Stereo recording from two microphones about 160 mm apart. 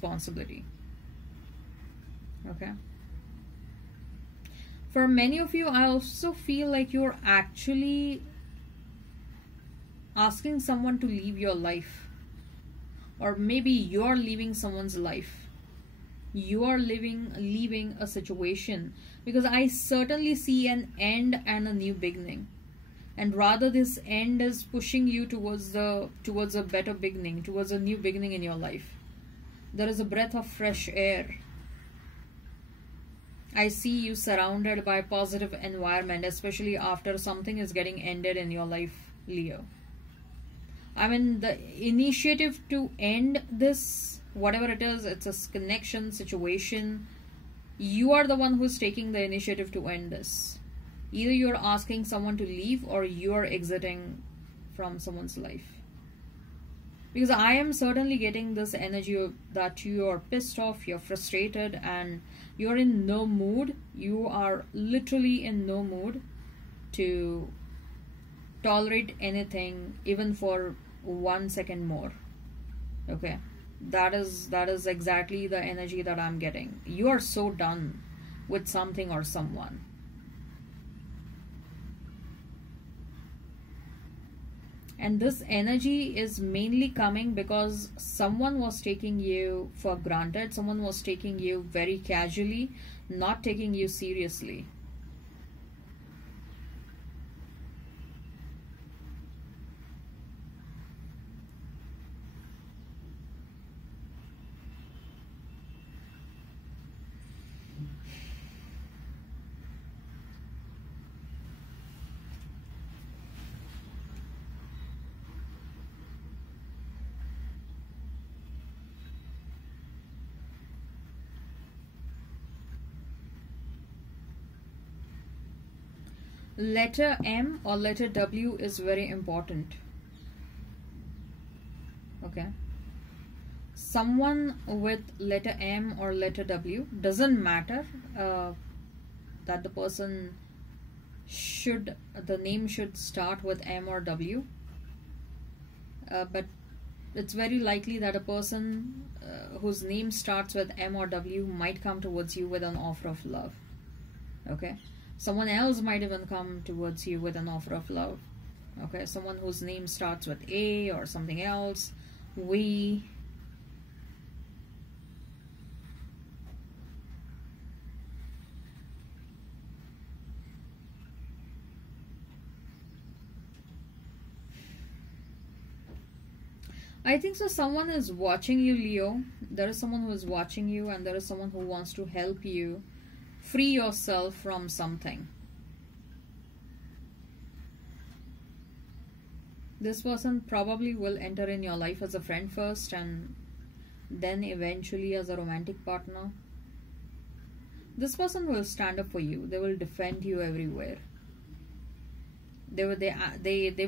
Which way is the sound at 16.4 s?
55° left (ahead or behind).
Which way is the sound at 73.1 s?
55° left (ahead or behind).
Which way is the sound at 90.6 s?
50° left (ahead or behind).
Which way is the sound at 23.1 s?
55° left (ahead or behind).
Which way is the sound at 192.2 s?
60° left (ahead or behind).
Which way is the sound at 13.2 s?
55° left (ahead or behind).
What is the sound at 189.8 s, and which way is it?
Speech, 60° left (ahead or behind).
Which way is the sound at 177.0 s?
55° left (ahead or behind).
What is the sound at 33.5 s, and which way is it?
A woman's voice, 50° left (ahead or behind).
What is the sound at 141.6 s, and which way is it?
A woman's voice, 60° left (ahead or behind).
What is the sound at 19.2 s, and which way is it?
A woman's voice, 50° left (ahead or behind).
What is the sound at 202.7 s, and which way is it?
A woman's voice, 50° left (ahead or behind).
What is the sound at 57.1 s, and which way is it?
A woman's voice, 50° left (ahead or behind).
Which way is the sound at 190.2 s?
50° left (ahead or behind).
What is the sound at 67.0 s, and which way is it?
A woman's voice, 55° left (ahead or behind).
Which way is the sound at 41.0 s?
55° left (ahead or behind).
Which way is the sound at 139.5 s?
55° left (ahead or behind).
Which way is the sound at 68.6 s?
55° left (ahead or behind).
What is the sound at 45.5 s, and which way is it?
A woman's voice, 55° left (ahead or behind).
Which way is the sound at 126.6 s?
60° left (ahead or behind).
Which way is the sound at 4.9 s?
60° left (ahead or behind).